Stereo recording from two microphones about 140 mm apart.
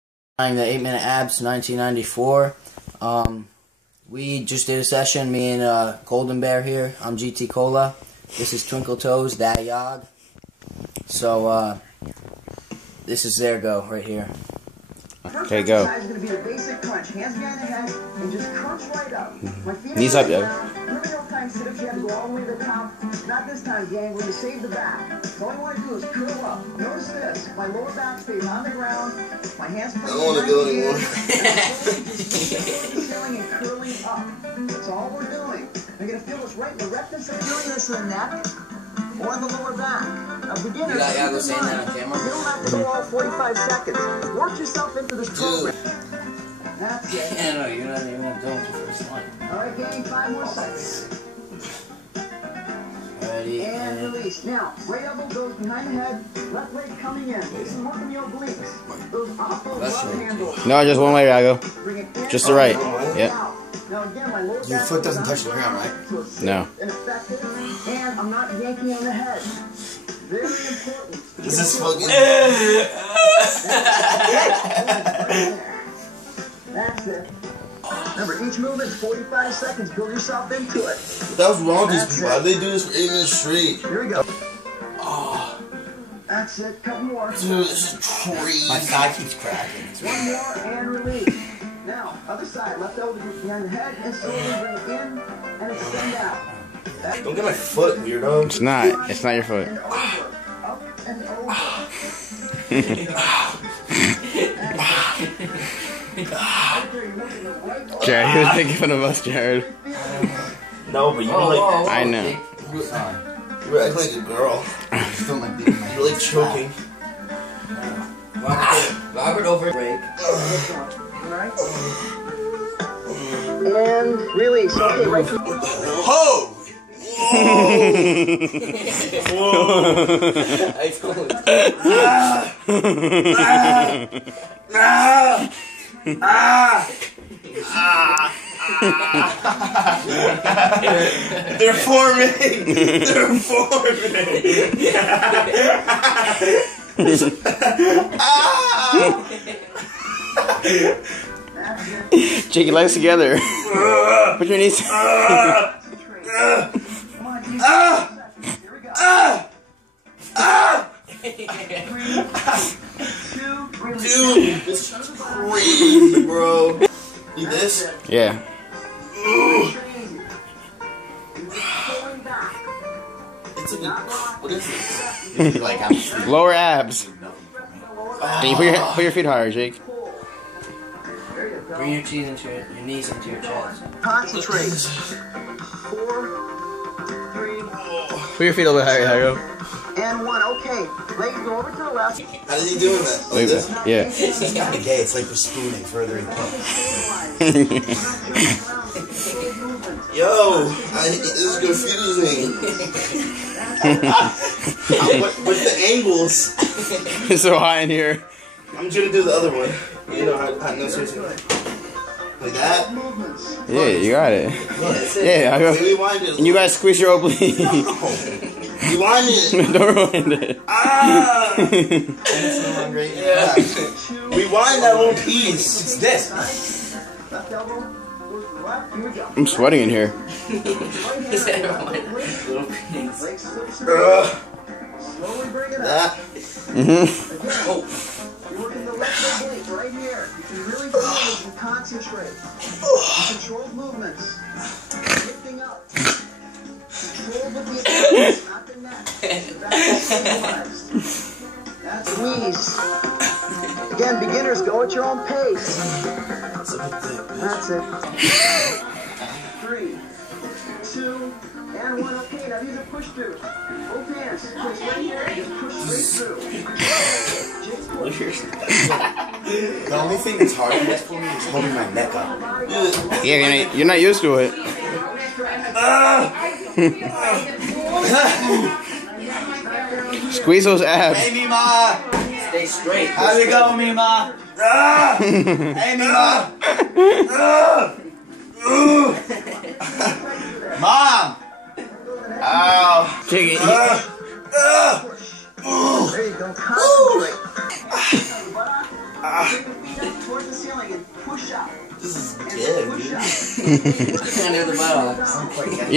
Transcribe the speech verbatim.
The eight minute abs nineteen ninety-four. Um, we just did a session, me and uh, Golden Bear here. I'm G T Cola. This is Twinkle Toes, that Yog. So uh, this is their go right here. Okay, go. Is going to be a basic crunch. Hands behind the head and just crunch right up. My feet knees up, yo. Remember the old time sit-ups you had to go all the way to the top? Not this time, gang. We're going to save the back. So all I want to do is curl up. Notice this. My lower back stays on the ground. My hands I don't want to go anymore. And and curling up. That's all we're doing. You're going to feel this right in the rectus of doing this in the neck or the lower back. A beginner, you got Yago saying that on camera? You don't have to go all forty-five seconds. Work yourself into this program. That's it. Yeah, no, you're not even going to do it your first one. Alright, gang, five more seconds. Ready, and, and release. Now, right elbow goes behind the head, left leg coming in. This is working the obliques. Those awful love handles. No, just one way, Yago. Just the right. Yep. Now again, my lower Your foot doesn't touch the ground, right? No. And effective, and I'm not yanking on the head. Very important. This is fucking. That's it. Remember, each movement is forty-five seconds. Build yourself into it. That was wrong with these people. Why they do this for eight minutes straight? Here we go. Oh. That's it. Couple more. Dude, this is crazy. My side keeps cracking. It's One more and release. Now, other side. Left elbow behind the head and slowly bring it in and extend out. That's Don't get my foot, weirdo. It's not. It's not your foot. And over. Up and over. Jared, he was making fun of us, Jared. No, but you were like... Oh, oh, I know. You were acting like a girl. Still my dick. You were like choking. Robert, Robert over break. Alright. And release. Okay, right from... Ho! I told you. Ah! Ah! Ah! They're forming! They're forming! Ah! Shake your legs together. Put your knees. Ah! Three, two, Dude, this is crazy, bro. Need this? Yeah. It's a, what is this? Like I'm lower abs. Oh. Can you put your put your feet higher, Jake? Bring your cheese into your, your knees into your chest. Concentrate. Four, three. Put your feet a little bit higher, Hago. And one. Okay. Legs go over to the left. How is he doing that? Like this? Yeah. It's kind of gay. It's like we're spooning further in pump. Yo, I, this is confusing. with, with the angles. It's so high in here. I'm just gonna do the other one. You know, I, I know seriously. Like that? Yeah, Look. You got it. Yeah, yeah I go. It you guys squeeze your oblique. You want it? Don't ruin it. Ah! Yeah. Rewind that whole piece. It's this. I'm sweating in here. uh, that. Mm-hmm. Oh. You're working the left oblique right here. You can really focus and concentrate. Controlled movements. Lifting up. Control the movements, not the neck. The back is stabilized. That's squeeze. Again, beginners, go at your own pace. That's it. Three, two, and one. Okay, now these are push throughs. Both hands. Push right here. Just push straight through. The only thing that's hard for this for me is holding my neck up. Yeah, you're not, you're not used to it. Squeeze those abs. Hey, Mima. Stay straight. How's it going, Mima? Hey, Mima. Mom. Ow. Jake, you, uh, uh, there you go. Concentrate. Uh, Take the feet up towards the ceiling and push out. This is good. Push out. Under the bottom.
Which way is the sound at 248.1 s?
5° left (ahead or behind).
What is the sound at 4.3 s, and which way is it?
Speech, 25° right (ahead or behind).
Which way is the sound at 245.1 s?
Centre (ahead or behind).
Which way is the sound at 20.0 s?
5° left (ahead or behind).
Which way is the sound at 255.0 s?
10° right (ahead or behind).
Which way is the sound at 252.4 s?
20° left (ahead or behind).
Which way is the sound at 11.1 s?
20° right (ahead or behind).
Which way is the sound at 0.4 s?
20° right (ahead or behind).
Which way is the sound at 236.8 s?
Centre (ahead or behind).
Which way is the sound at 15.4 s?
5° left (ahead or behind).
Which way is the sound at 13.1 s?
20° right (ahead or behind).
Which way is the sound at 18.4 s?
65° left (ahead or behind).